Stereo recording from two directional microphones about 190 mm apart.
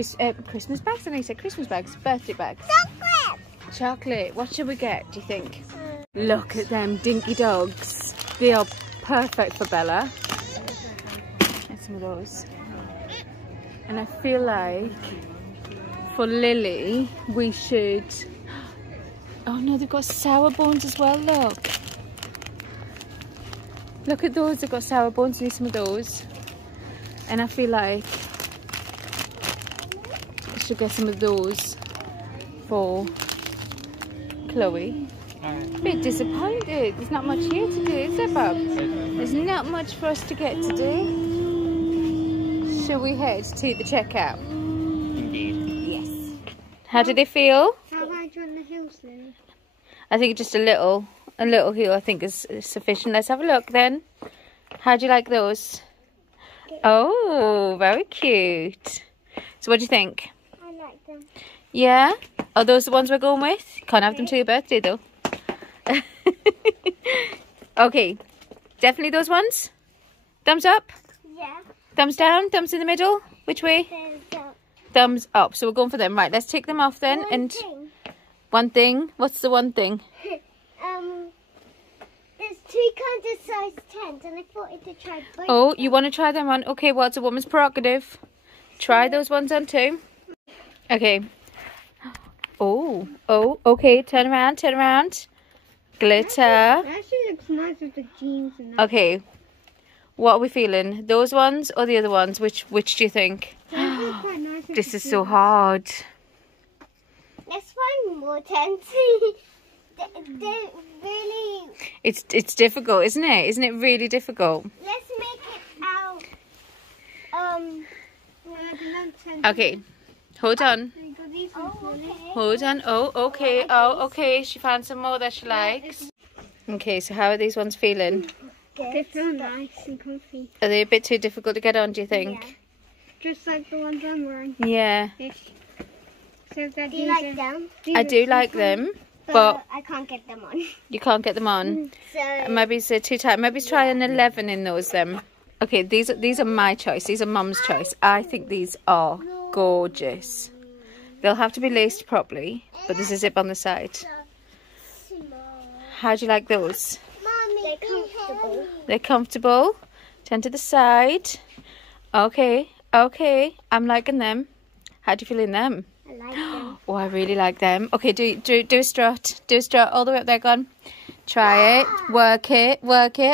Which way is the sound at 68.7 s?
10° right (ahead or behind).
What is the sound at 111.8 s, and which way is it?
A woman's voice, 10° right (ahead or behind).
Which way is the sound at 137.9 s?
Centre (ahead or behind).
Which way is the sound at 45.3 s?
40° left (ahead or behind).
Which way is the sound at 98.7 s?
5° right (ahead or behind).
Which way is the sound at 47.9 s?
60° right (ahead or behind).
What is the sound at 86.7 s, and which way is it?
Speech, 10° right (ahead or behind).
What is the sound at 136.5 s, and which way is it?
A child's voice, 35° right (ahead or behind).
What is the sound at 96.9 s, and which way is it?
Speech, 60° right (ahead or behind).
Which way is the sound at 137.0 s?
20° right (ahead or behind).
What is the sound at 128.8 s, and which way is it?
A woman's voice, 55° right (ahead or behind).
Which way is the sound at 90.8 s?
Centre (ahead or behind).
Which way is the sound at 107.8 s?
25° right (ahead or behind).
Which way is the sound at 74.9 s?
5° right (ahead or behind).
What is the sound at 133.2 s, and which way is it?
Speech, 60° right (ahead or behind).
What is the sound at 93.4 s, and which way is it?
Speech, 15° right (ahead or behind).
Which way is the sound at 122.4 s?
Centre (ahead or behind).